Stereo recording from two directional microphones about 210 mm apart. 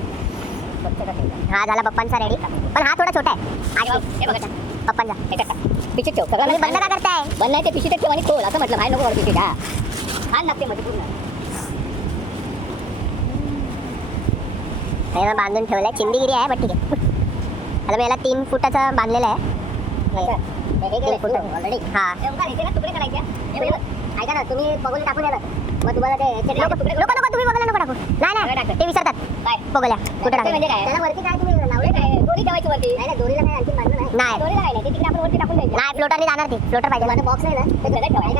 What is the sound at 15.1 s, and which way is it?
Speech, 5° right (ahead or behind).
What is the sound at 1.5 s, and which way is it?
Speech, 5° right (ahead or behind).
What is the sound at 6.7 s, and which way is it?
Speech, 5° right (ahead or behind).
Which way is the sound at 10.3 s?
30° right (ahead or behind).